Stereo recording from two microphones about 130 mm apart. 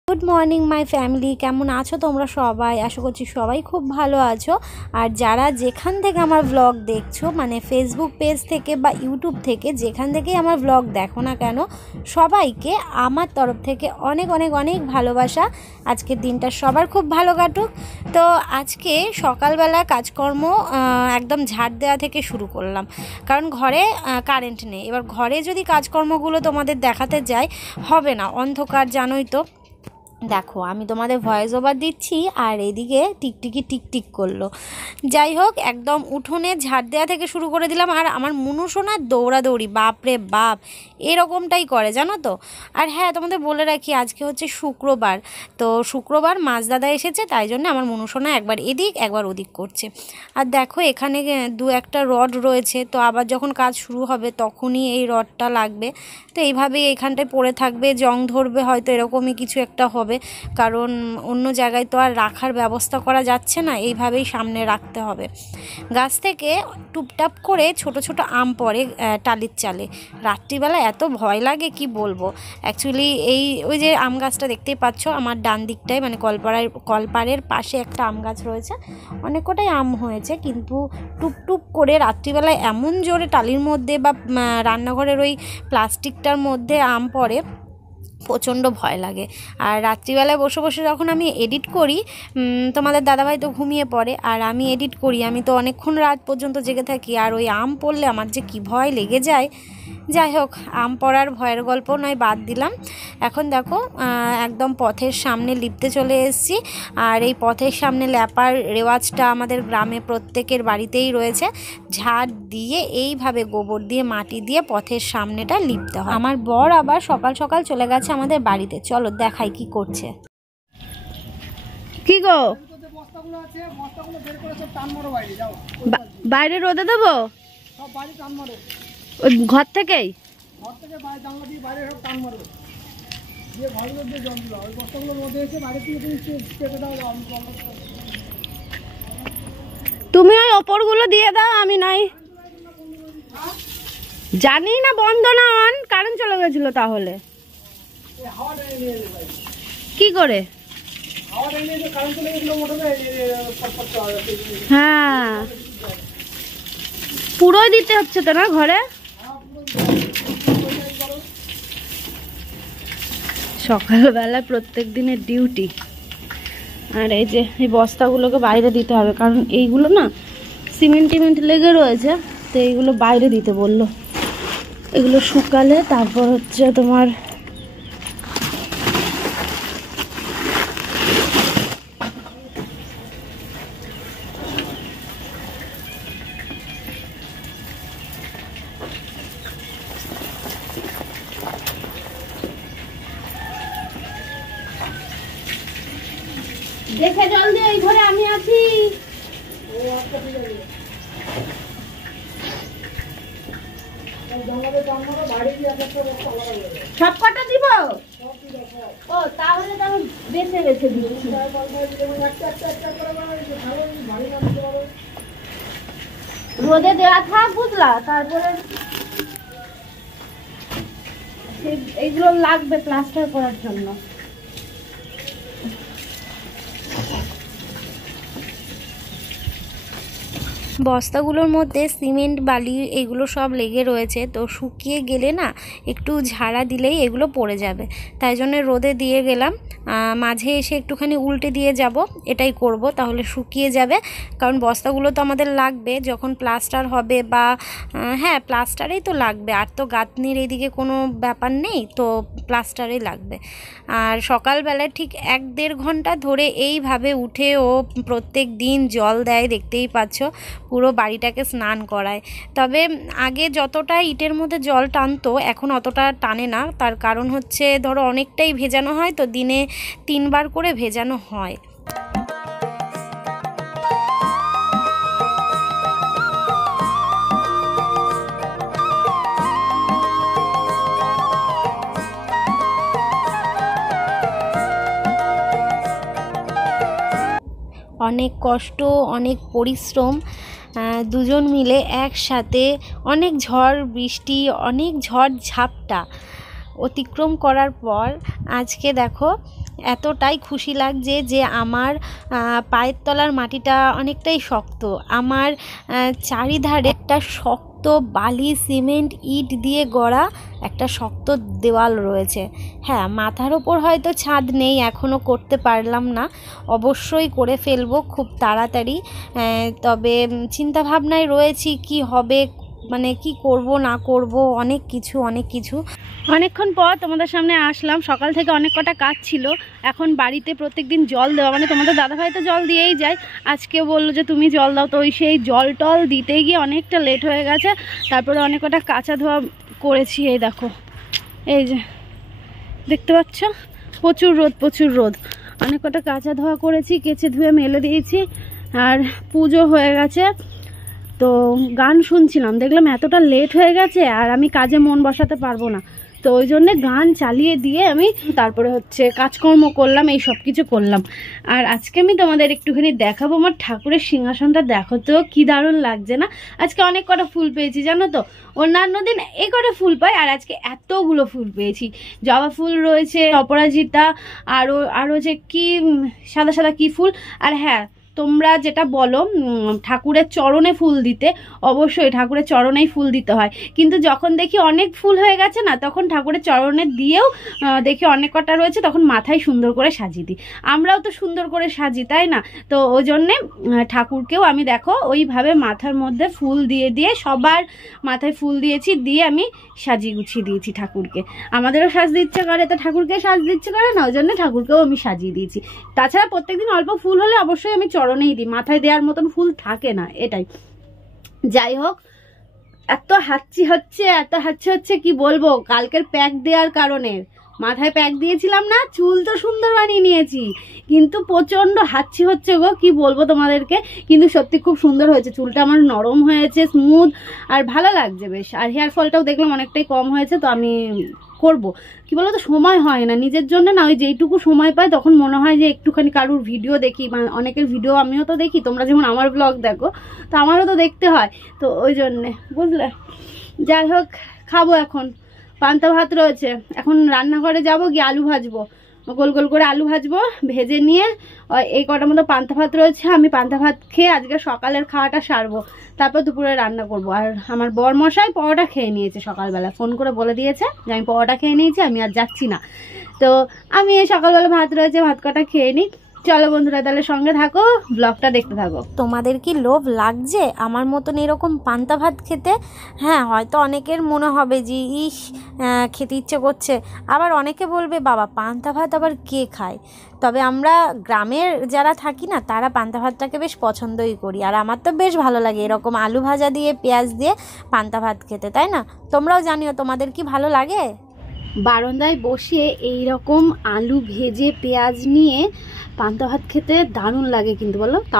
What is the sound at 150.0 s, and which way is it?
Speech, 5° left (ahead or behind).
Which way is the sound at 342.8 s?
Centre (ahead or behind).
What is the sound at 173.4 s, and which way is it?
Speech, 30° right (ahead or behind).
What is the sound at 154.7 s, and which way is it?
Speech, 15° left (ahead or behind).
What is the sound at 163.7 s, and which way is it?
Speech, centre (ahead or behind).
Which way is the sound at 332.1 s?
10° left (ahead or behind).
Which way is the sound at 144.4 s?
10° left (ahead or behind).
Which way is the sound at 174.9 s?
5° right (ahead or behind).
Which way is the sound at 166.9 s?
5° left (ahead or behind).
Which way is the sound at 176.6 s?
15° right (ahead or behind).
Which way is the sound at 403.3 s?
15° left (ahead or behind).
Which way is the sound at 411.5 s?
20° left (ahead or behind).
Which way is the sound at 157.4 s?
10° left (ahead or behind).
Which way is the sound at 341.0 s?
10° right (ahead or behind).